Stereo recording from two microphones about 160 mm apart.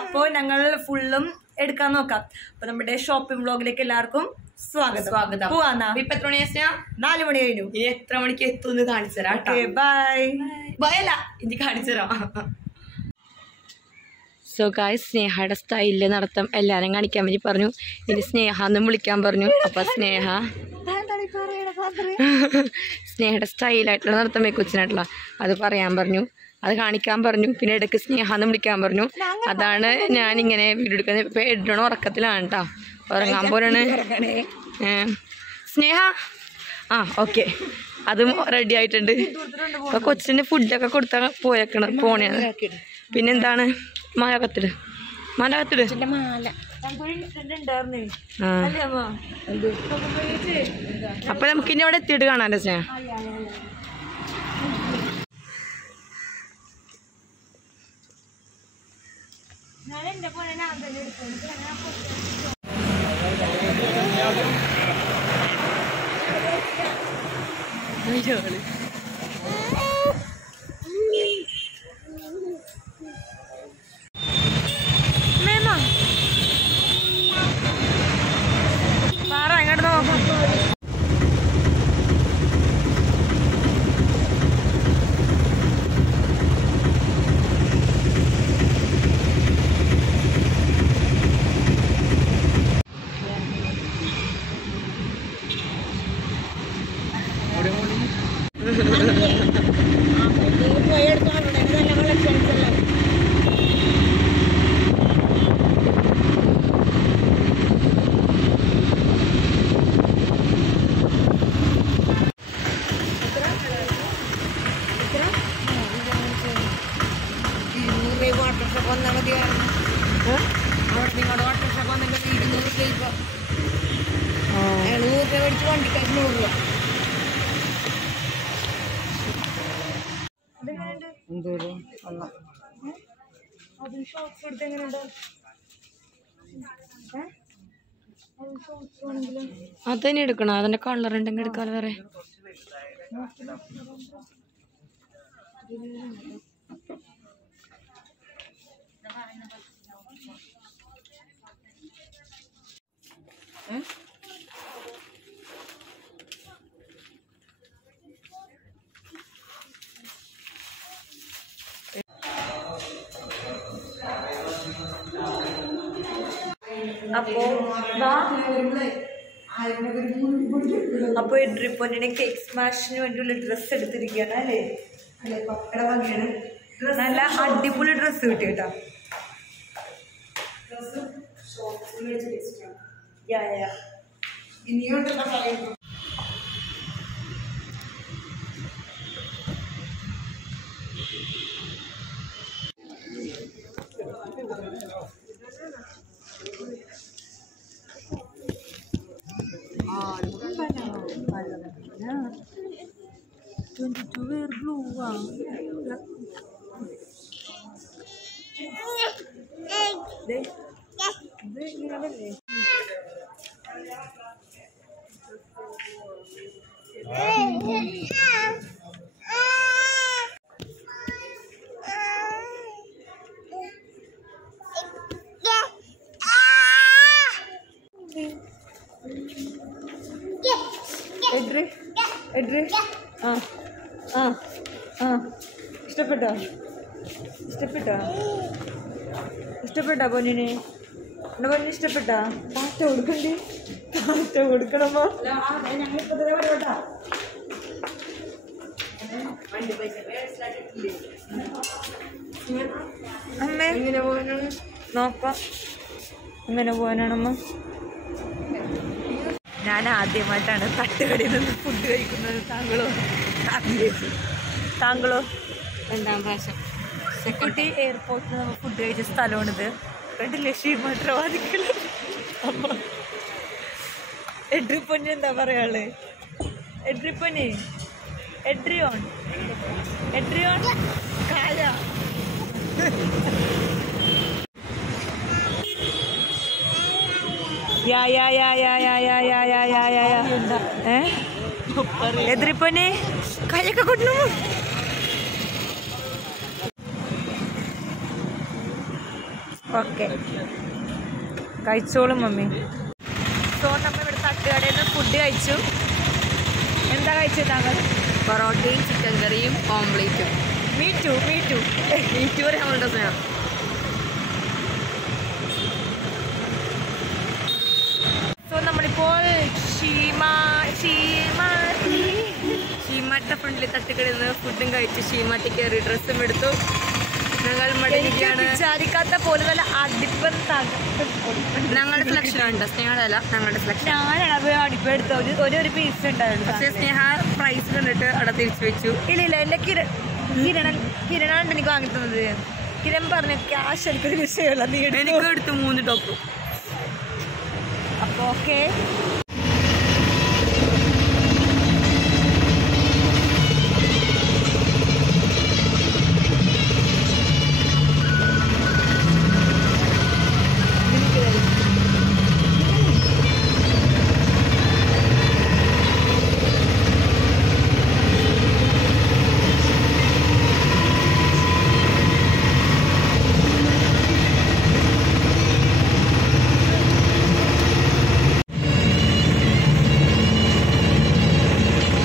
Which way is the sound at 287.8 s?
40° left (ahead or behind).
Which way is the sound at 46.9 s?
25° left (ahead or behind).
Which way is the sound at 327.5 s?
20° left (ahead or behind).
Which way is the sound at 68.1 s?
20° left (ahead or behind).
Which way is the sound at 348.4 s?
15° right (ahead or behind).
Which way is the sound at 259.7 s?
Centre (ahead or behind).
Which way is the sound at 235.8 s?
30° left (ahead or behind).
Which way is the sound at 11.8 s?
15° left (ahead or behind).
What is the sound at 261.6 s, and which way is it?
Speech, 20° left (ahead or behind).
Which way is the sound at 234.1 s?
35° left (ahead or behind).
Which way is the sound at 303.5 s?
20° right (ahead or behind).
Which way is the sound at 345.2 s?
15° left (ahead or behind).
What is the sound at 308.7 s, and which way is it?
Speech, 20° left (ahead or behind).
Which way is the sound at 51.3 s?
15° left (ahead or behind).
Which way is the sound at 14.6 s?
5° left (ahead or behind).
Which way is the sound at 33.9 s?
90° left.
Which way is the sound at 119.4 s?
Centre (ahead or behind).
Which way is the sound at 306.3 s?
40° right (ahead or behind).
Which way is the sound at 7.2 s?
20° right (ahead or behind).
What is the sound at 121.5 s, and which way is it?
Vehicle, centre (ahead or behind).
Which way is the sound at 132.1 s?
30° right (ahead or behind).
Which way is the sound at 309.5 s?
Centre (ahead or behind).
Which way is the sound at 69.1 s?
Centre (ahead or behind).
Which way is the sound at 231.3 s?
35° left (ahead or behind).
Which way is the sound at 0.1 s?
20° right (ahead or behind).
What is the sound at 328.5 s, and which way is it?
Speech, 15° right (ahead or behind).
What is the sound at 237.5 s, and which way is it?
Speech, 40° left (ahead or behind).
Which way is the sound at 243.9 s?
30° left (ahead or behind).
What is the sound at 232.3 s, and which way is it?
Chuckle, 35° left (ahead or behind).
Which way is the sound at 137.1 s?
50° right (ahead or behind).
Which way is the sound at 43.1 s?
10° left (ahead or behind).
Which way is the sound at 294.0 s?
20° right (ahead or behind).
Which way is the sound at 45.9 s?
90° left.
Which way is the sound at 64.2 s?
Centre (ahead or behind).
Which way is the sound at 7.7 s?
Centre (ahead or behind).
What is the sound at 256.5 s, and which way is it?
Speech, 25° left (ahead or behind).